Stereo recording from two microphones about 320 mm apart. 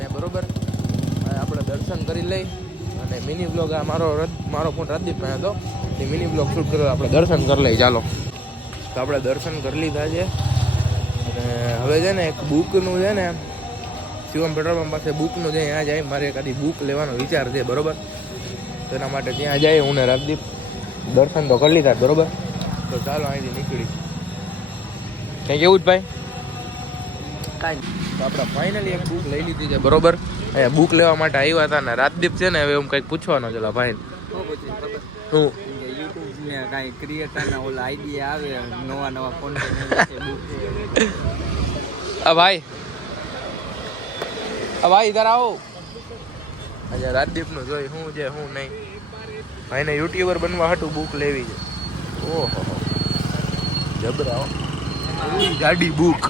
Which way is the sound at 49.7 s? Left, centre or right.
Centre.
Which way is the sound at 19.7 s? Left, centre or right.
Left.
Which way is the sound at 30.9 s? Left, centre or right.
Centre.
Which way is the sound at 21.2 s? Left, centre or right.
Centre.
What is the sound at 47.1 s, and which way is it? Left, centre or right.
Speech, centre.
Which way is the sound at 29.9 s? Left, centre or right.
Centre.